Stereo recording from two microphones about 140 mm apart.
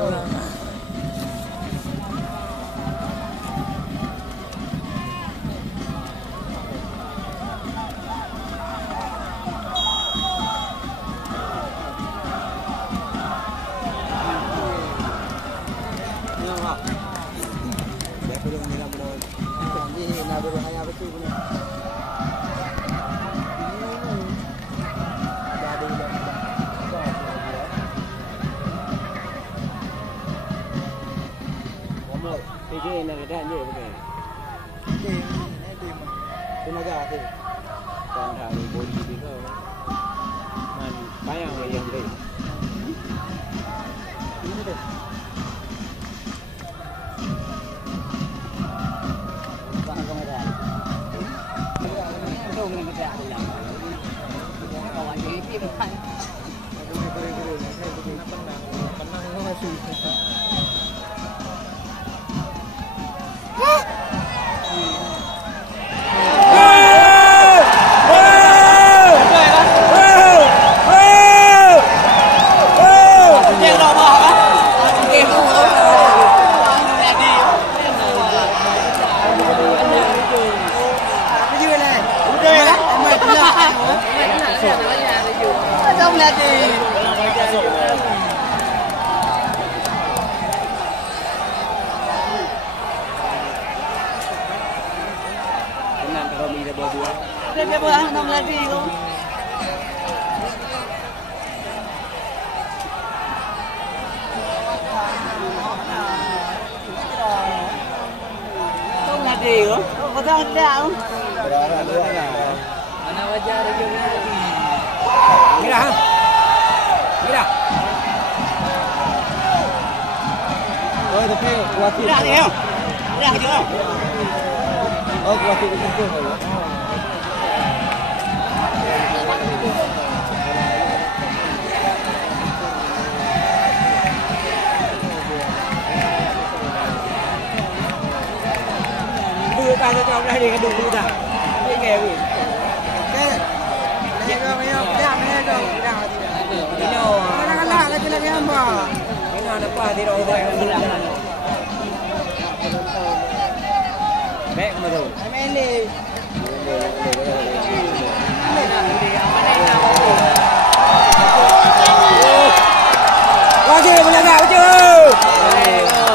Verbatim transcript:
Ini nak dah ni bukan? Ini ni tim, tenaga tu. Kan dah ni body tu kan. Man, bayang yang tu. Ini tu. Bahan kamera. Itu mungkin kita ada. Kawan jadi tim kan. Ada mereka-mereka ni, saya tu penang, penang masih. Dia buang enam lagi tu. Kau lagi tu? Kau tak ada tu? Mana wajah lagi lagi? Mira, mira. Oh, tapi kuatir. Mira ni, mira je. Oh, kuatir itu. Kita nak jawab lagi kedua tu dah. Ini kewi. Okay. Ini kau punya dah mana tu? Dah mati. Ini. Mana kalah lagi lagi apa? Ini ada apa di orang orang. Baik mana? Ameli. Wajib punya dah, wajib.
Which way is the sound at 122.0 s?
55° right (ahead or behind).